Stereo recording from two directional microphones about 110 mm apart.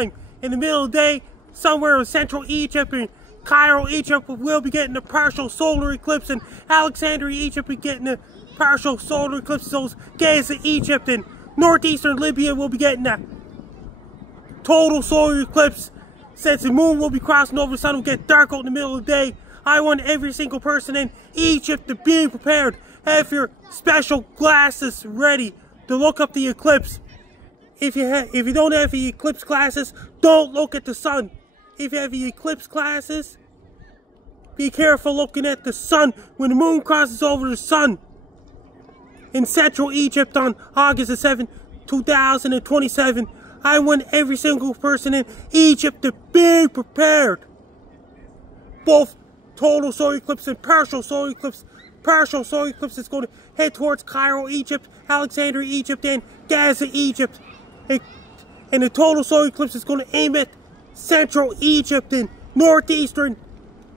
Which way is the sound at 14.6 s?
20° right (ahead or behind).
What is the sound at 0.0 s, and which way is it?
A man's voice, 20° right (ahead or behind).